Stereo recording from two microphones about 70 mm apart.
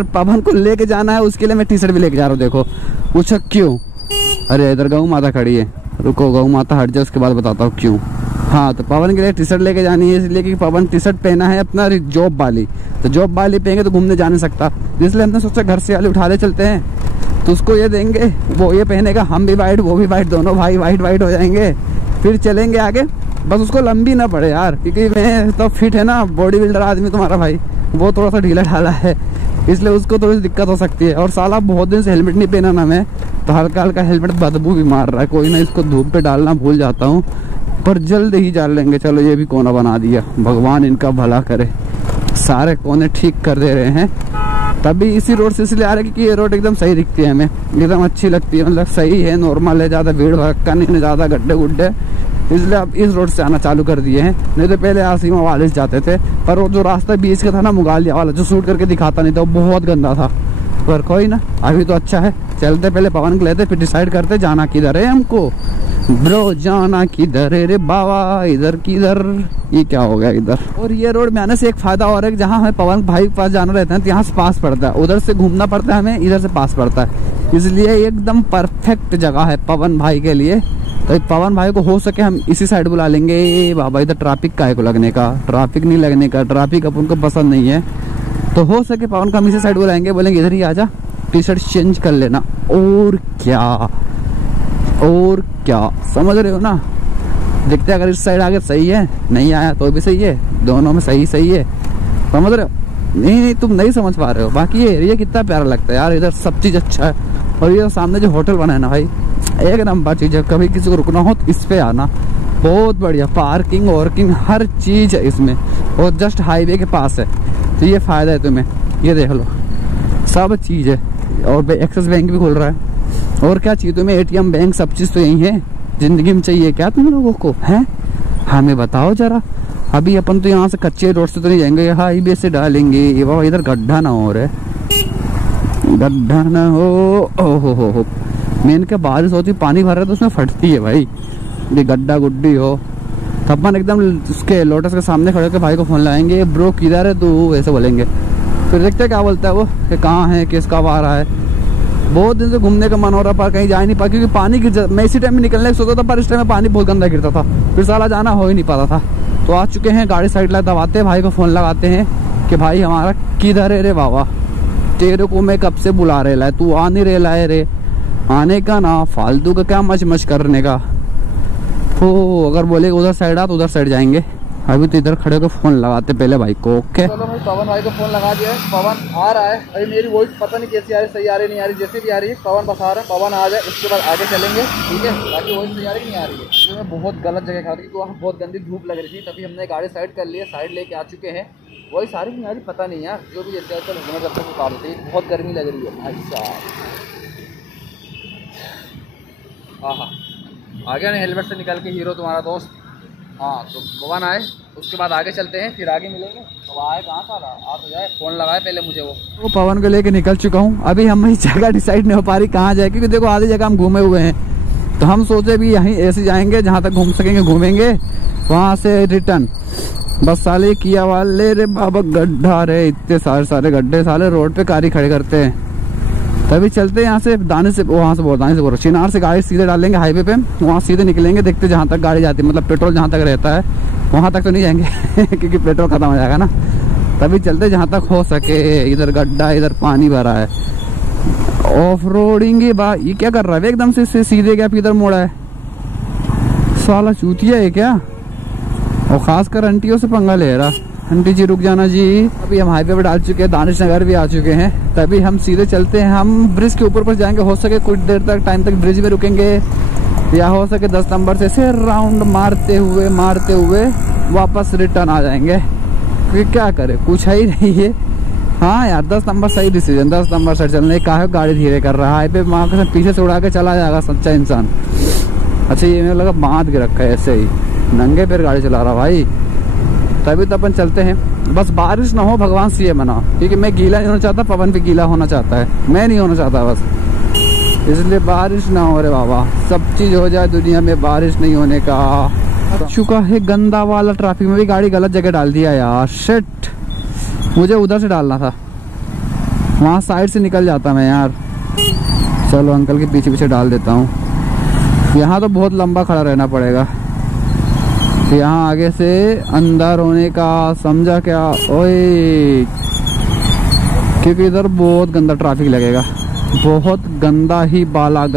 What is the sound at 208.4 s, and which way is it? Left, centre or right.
Speech, centre.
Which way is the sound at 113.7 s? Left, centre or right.
Right.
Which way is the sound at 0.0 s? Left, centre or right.
Right.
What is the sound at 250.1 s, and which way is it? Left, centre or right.
Speech, right.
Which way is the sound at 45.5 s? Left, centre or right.
Right.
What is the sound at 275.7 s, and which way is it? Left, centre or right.
Speech, right.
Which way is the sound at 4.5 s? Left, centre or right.
Right.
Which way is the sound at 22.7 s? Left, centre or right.
Right.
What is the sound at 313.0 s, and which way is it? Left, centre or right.
Vehicle, left.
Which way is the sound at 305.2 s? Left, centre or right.
Right.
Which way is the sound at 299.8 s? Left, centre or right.
Right.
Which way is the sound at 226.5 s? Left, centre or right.
Right.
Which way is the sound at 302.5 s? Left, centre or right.
Right.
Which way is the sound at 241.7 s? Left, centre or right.
Right.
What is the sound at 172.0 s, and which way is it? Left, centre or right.
Speech, right.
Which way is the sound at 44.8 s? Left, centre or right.
Right.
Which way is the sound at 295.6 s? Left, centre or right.
Right.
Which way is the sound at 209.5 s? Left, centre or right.
Right.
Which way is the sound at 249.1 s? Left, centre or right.
Right.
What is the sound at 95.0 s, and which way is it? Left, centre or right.
Speech, right.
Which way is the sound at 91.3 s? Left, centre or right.
Right.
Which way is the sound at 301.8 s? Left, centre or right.
Left.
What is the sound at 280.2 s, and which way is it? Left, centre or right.
Speech, right.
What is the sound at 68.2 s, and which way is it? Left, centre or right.
Speech, right.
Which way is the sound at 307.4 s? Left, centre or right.
Left.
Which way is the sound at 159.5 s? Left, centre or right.
Right.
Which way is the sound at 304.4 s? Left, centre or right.
Left.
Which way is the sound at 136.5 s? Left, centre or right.
Right.